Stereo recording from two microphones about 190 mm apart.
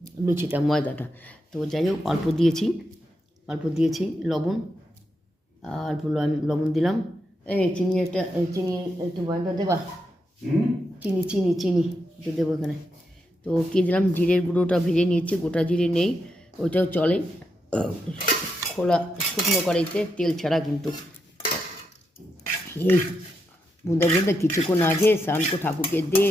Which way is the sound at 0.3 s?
10° right (ahead or behind).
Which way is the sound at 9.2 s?
20° right (ahead or behind).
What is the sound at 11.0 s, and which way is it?
Speech, centre (ahead or behind).